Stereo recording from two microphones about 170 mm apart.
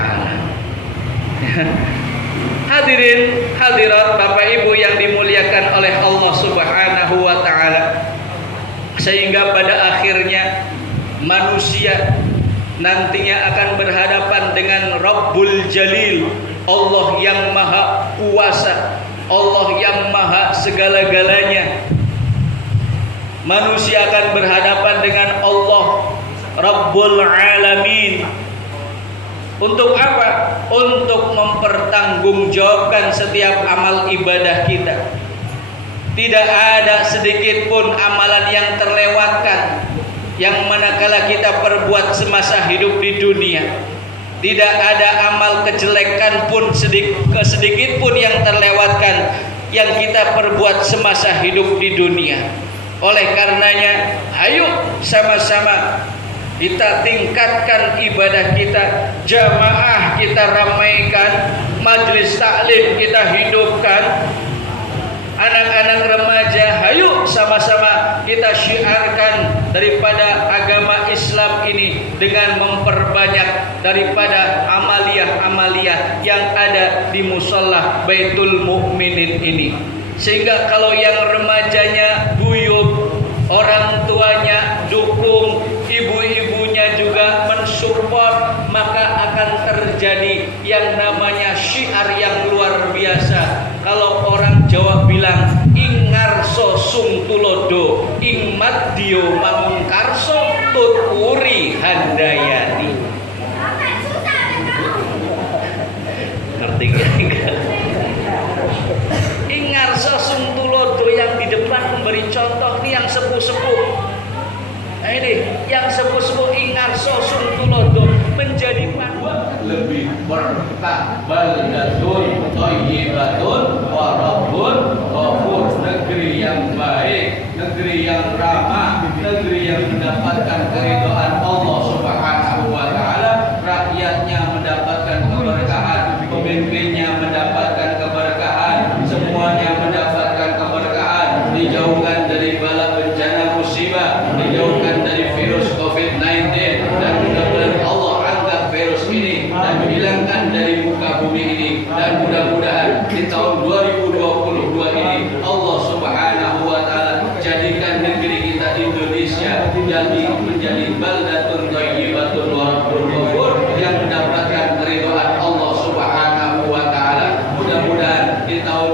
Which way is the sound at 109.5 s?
50° left (ahead or behind).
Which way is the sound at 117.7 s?
50° left (ahead or behind).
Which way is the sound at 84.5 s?
55° left (ahead or behind).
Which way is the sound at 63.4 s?
55° left (ahead or behind).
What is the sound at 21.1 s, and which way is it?
A man's voice, 55° left (ahead or behind).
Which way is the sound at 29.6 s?
50° left (ahead or behind).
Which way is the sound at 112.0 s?
50° left (ahead or behind).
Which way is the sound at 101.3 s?
50° left (ahead or behind).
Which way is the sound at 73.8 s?
55° left (ahead or behind).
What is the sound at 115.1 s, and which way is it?
A woman's voice, 50° left (ahead or behind).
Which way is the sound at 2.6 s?
60° left (ahead or behind).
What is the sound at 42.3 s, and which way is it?
A man's voice, 50° left (ahead or behind).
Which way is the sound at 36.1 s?
50° left (ahead or behind).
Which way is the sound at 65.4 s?
55° left (ahead or behind).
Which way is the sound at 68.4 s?
55° left (ahead or behind).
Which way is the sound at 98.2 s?
50° left (ahead or behind).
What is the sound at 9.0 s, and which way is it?
A man's voice, 60° left (ahead or behind).